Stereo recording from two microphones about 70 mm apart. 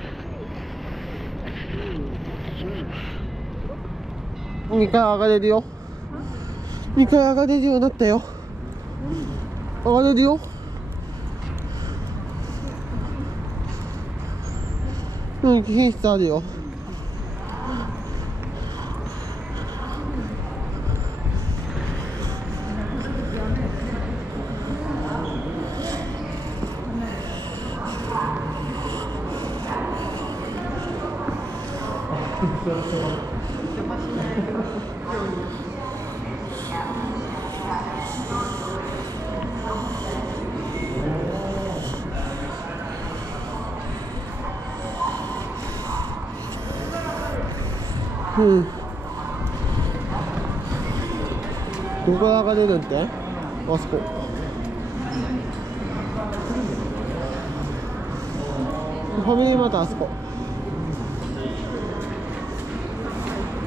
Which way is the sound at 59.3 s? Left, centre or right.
Right.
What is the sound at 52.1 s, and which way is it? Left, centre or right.
Speech, right.